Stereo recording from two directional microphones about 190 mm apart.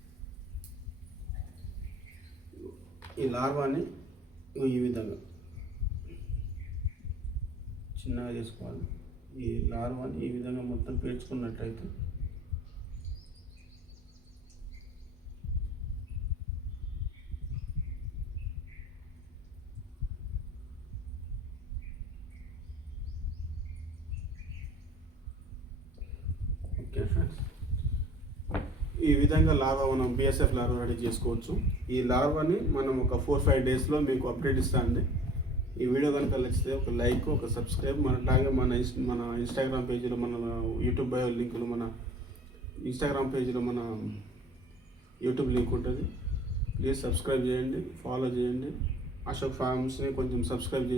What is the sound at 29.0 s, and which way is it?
A man's voice, 25° right (ahead or behind).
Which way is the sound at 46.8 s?
20° right (ahead or behind).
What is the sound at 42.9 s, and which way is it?
A man's voice, 20° right (ahead or behind).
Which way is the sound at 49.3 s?
20° right (ahead or behind).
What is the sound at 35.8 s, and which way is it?
A man's voice, 20° right (ahead or behind).